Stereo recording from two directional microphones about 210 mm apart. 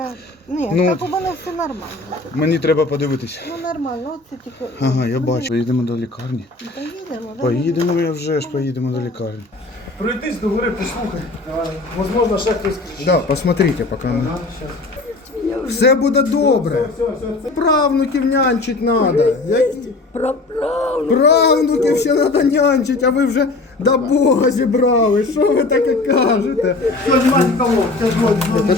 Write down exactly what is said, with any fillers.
Ні, ну, так у мене все нормально. Мені треба подивитися. Ну нормально, оце тільки... Ага, я бачу. Поїдемо до лікарні. Поїдемо, да? Поїдемо, я вже ж поїдемо до лікарні. Пройтись до гори, послухай. Можливо, ще хтось кричить. Так, посмотрите поки. Ага, все буде добре. Все, все, все, все. Правнуків нянчить треба. Про правнуків. Правнуків ще треба нянчить, а ви вже до Бога зібрали. Що ви таке кажете? Хтось мать кого?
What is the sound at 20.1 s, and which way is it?
Speech, 30° left (ahead or behind).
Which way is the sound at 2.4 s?
50° left (ahead or behind).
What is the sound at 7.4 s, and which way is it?
Speech, 50° left (ahead or behind).